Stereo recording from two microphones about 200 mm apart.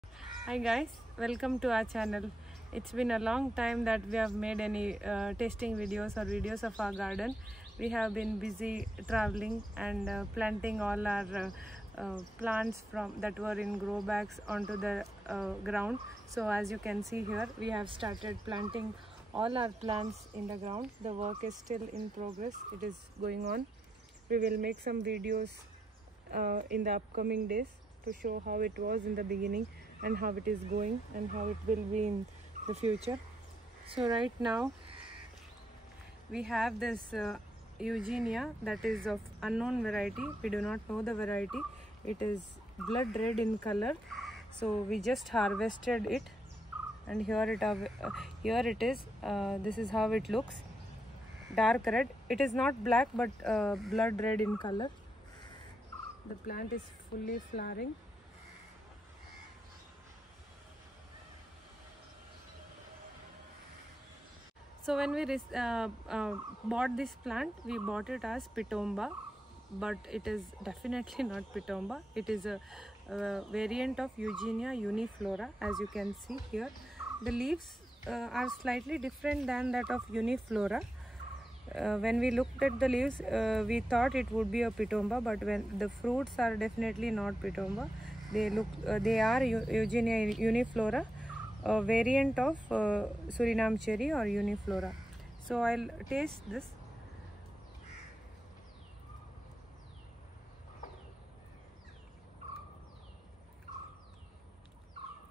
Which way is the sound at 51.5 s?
Centre (ahead or behind).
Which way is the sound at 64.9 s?
5° right (ahead or behind).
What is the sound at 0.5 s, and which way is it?
Speech, 5° right (ahead or behind).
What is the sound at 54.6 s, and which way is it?
Speech, 20° left (ahead or behind).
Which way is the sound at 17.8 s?
25° right (ahead or behind).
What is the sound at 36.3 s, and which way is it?
Speech, centre (ahead or behind).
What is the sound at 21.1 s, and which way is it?
Speech, 35° right (ahead or behind).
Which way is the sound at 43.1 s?
5° left (ahead or behind).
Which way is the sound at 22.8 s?
55° right (ahead or behind).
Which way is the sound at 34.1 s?
20° right (ahead or behind).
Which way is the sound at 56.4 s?
45° left (ahead or behind).